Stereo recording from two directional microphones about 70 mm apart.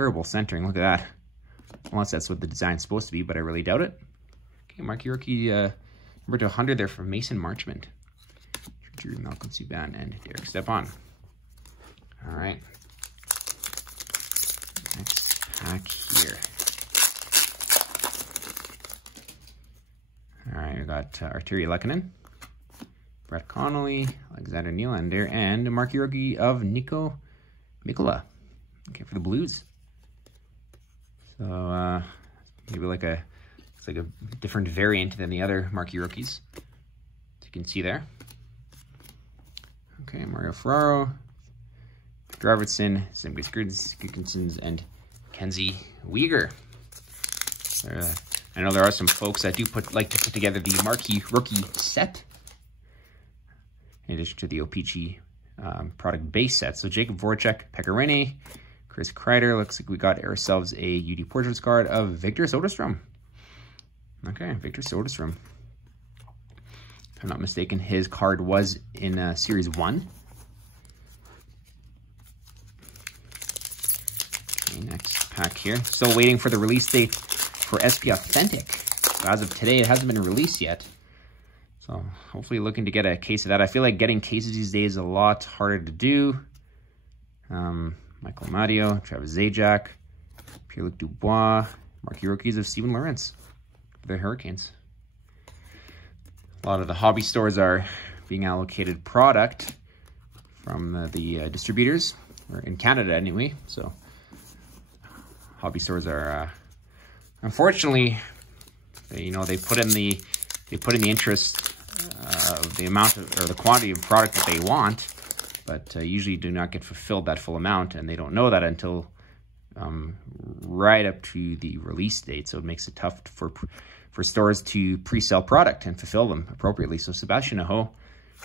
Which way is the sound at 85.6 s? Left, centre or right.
Right.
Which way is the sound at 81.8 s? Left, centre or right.
Centre.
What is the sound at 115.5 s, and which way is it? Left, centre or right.
Speech, right.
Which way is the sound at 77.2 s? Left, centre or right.
Right.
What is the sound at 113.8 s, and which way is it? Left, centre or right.
Speech, right.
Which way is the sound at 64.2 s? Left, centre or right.
Right.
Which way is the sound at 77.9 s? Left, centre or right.
Right.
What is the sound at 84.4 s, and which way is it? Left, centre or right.
Speech, right.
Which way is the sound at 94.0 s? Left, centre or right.
Right.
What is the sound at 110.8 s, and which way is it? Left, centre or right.
Speech, centre.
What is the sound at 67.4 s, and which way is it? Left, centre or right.
Speech, right.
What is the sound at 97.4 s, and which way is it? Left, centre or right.
Speech, right.